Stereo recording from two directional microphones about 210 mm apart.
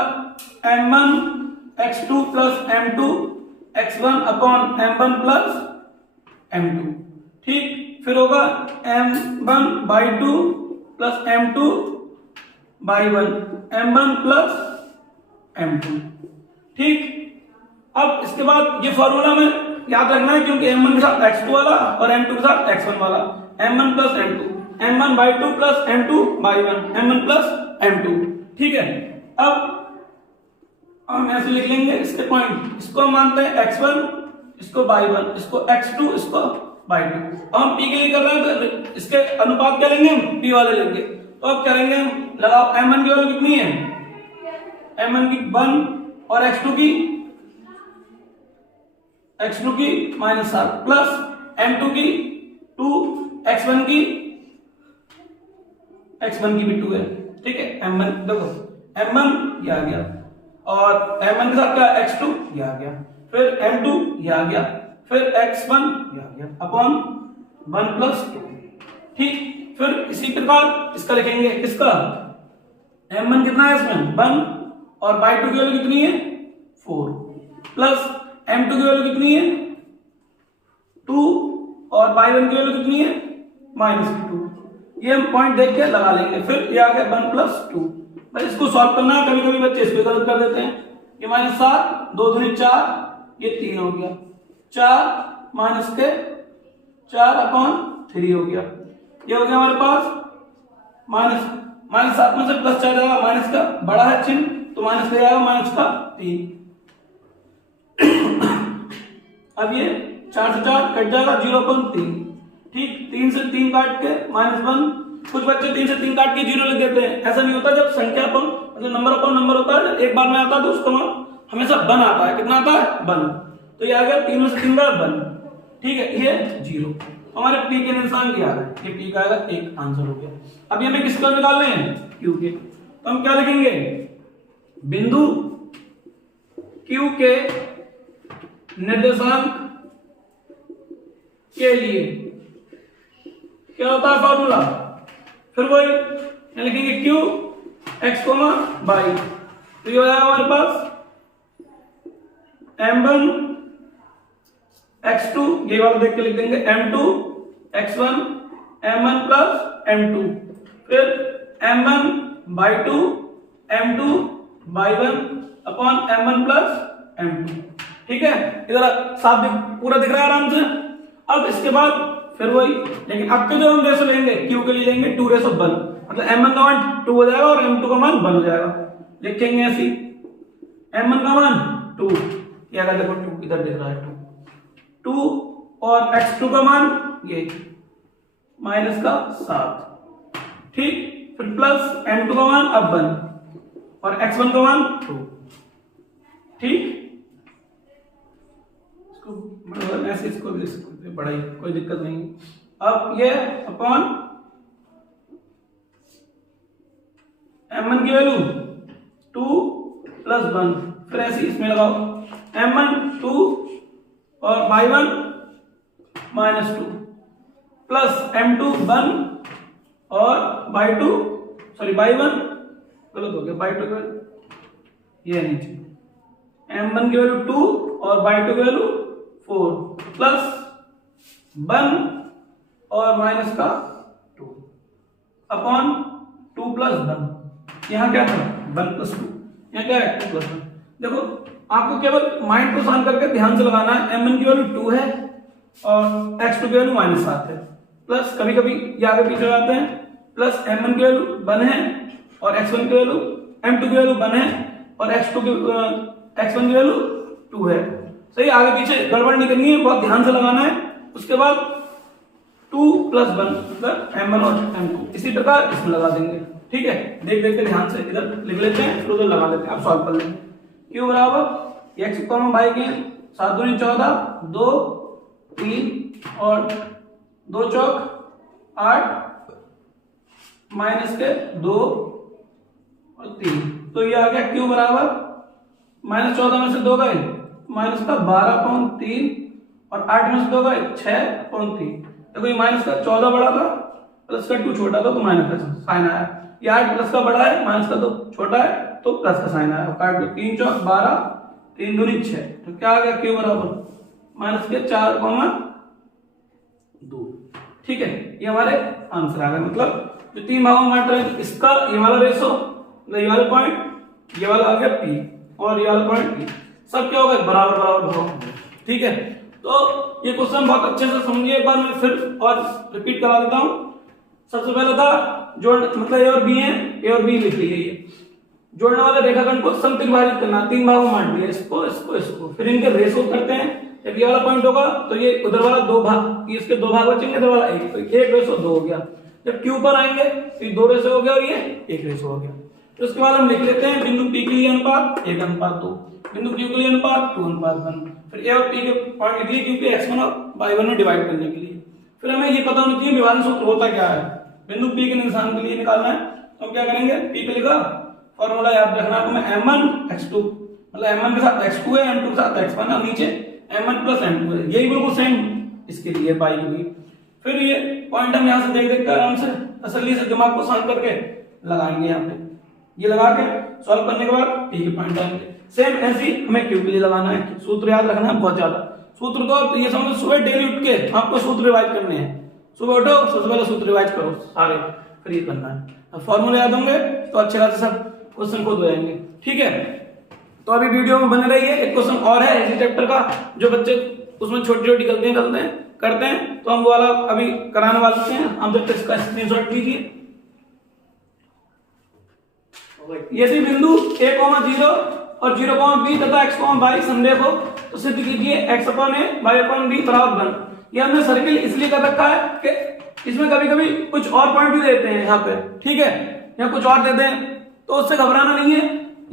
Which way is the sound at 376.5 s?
10° right (ahead or behind).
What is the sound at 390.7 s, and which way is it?
A man's voice, 15° right (ahead or behind).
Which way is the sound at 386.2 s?
15° right (ahead or behind).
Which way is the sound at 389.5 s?
20° right (ahead or behind).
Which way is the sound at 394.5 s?
5° right (ahead or behind).